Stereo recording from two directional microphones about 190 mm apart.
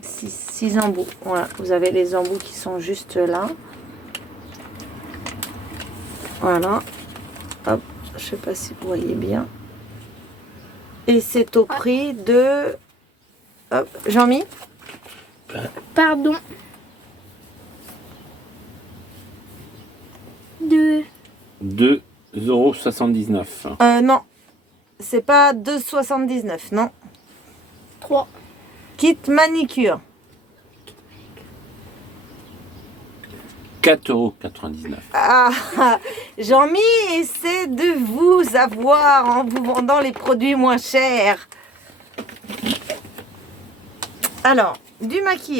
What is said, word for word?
six embouts. Voilà, vous avez les embouts qui sont juste là. Voilà. Hop, je sais pas si vous voyez bien. Et c'est au prix de... Hop, Jean-Mi. Pardon. De... deux euros soixante-dix-neuf. Euh, non. C'est pas deux euros soixante-dix-neuf, non. trois. Kit manicure. quatre euros quatre-vingt-dix-neuf. Ah, Jean-Mi essaie de vous avoir en vous vendant les produits moins chers. Alors, du maquillage.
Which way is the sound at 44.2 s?
Centre (ahead or behind).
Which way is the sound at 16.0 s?
10° left (ahead or behind).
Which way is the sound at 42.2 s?
35° right (ahead or behind).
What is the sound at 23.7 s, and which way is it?
Speech, 5° right (ahead or behind).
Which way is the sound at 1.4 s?
Centre (ahead or behind).